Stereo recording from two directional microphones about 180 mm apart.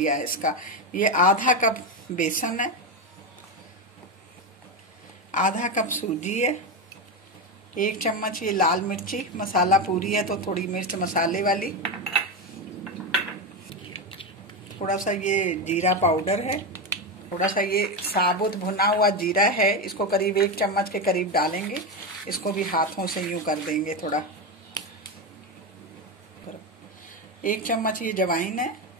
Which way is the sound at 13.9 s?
30° left (ahead or behind).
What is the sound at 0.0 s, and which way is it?
A woman's voice, 45° left (ahead or behind).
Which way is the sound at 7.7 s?
50° left (ahead or behind).